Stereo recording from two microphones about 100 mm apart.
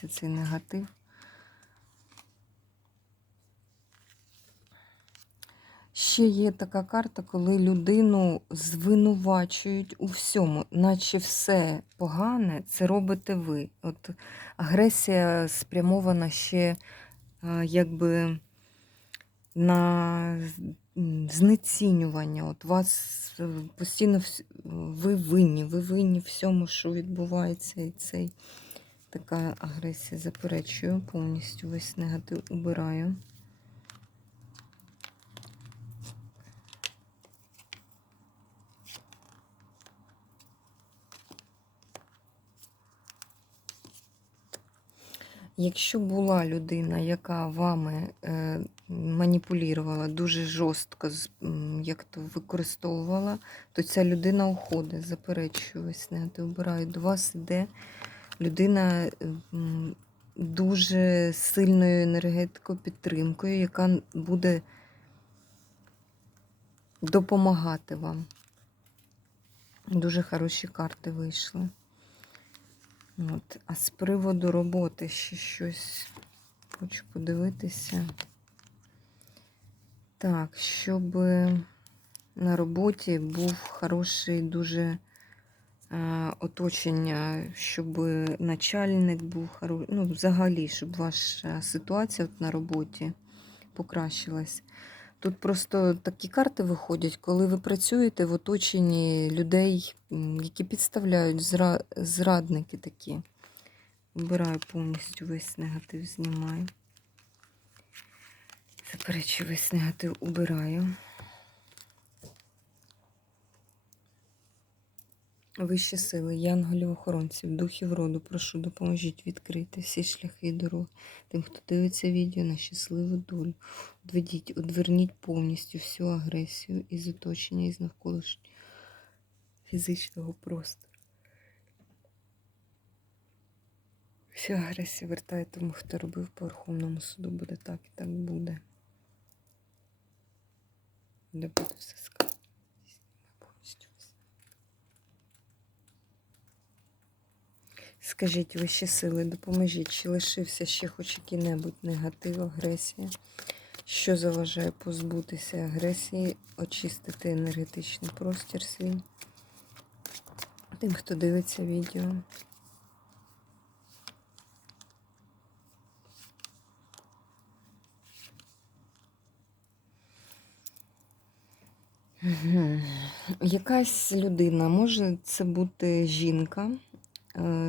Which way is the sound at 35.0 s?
75° left (ahead or behind).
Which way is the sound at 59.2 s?
40° left (ahead or behind).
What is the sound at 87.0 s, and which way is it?
Speech, 15° left (ahead or behind).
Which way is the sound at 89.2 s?
30° left (ahead or behind).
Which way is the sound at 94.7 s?
30° left (ahead or behind).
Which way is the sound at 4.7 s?
45° left (ahead or behind).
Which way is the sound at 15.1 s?
25° left (ahead or behind).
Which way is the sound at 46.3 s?
30° left (ahead or behind).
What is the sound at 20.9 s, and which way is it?
A woman's voice, 40° left (ahead or behind).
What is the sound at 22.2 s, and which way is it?
Speech, 35° left (ahead or behind).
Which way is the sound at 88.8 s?
25° left (ahead or behind).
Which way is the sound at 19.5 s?
25° left (ahead or behind).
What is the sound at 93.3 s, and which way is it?
Speech, 50° left (ahead or behind).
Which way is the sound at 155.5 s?
45° left (ahead or behind).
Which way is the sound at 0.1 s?
40° left (ahead or behind).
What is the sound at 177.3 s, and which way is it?
Squish, 80° left.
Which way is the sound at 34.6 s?
55° left (ahead or behind).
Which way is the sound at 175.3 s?
90° left.